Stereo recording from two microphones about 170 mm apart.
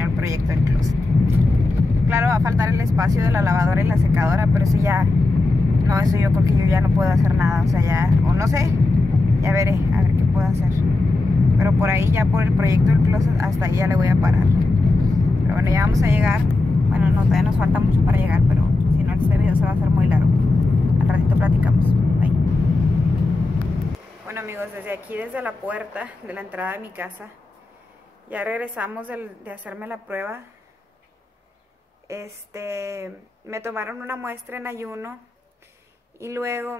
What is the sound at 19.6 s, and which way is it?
Vehicle, 10° right (ahead or behind).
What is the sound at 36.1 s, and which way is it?
Speech, 15° right (ahead or behind).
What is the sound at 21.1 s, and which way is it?
Speech, 10° right (ahead or behind).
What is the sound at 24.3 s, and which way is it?
Speech, 15° right (ahead or behind).